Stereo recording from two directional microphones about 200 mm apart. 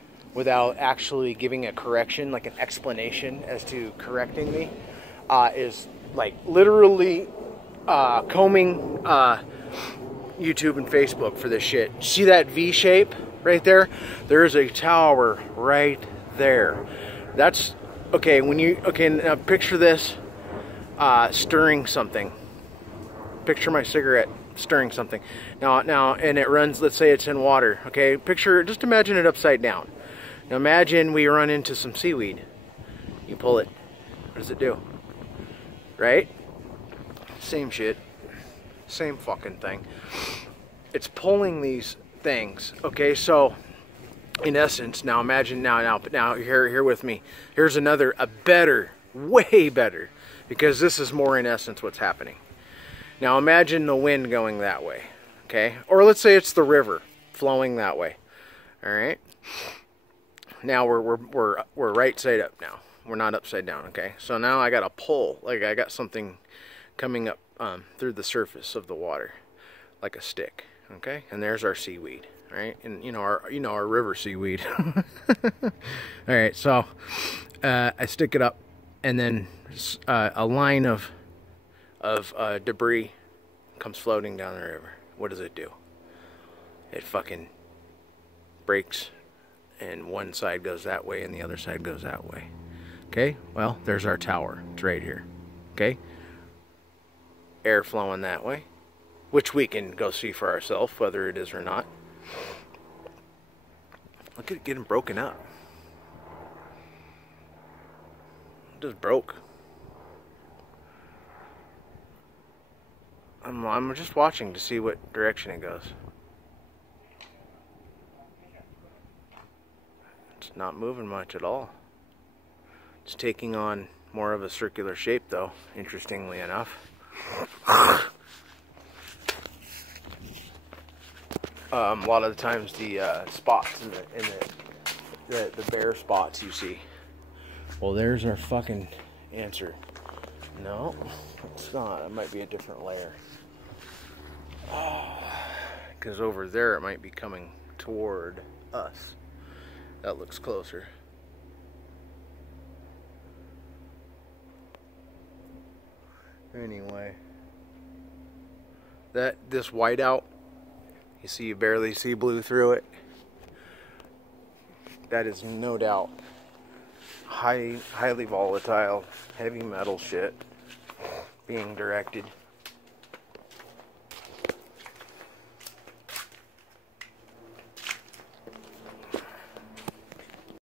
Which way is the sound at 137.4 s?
40° right (ahead or behind).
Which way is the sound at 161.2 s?
Centre (ahead or behind).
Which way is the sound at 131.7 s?
5° right (ahead or behind).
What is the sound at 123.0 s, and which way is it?
Speech, 5° right (ahead or behind).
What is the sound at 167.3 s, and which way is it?
Speech, 20° right (ahead or behind).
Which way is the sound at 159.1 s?
Centre (ahead or behind).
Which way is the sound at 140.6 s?
25° right (ahead or behind).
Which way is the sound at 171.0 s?
10° right (ahead or behind).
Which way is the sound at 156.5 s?
15° right (ahead or behind).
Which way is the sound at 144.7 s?
30° right (ahead or behind).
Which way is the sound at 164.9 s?
15° right (ahead or behind).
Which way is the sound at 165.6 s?
25° right (ahead or behind).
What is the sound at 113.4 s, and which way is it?
Speech, 5° right (ahead or behind).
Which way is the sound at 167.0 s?
Centre (ahead or behind).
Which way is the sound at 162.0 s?
20° right (ahead or behind).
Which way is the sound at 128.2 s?
Centre (ahead or behind).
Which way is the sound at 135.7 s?
30° right (ahead or behind).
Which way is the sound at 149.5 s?
Centre (ahead or behind).